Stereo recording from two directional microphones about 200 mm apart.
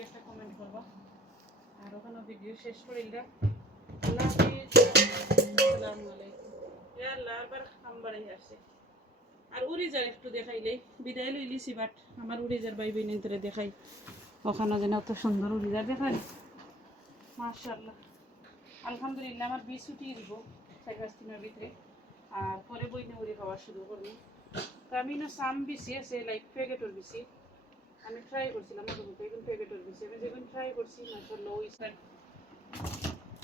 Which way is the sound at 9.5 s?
35° right (ahead or behind).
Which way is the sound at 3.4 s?
55° right (ahead or behind).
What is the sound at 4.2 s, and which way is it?
Music, 55° right (ahead or behind).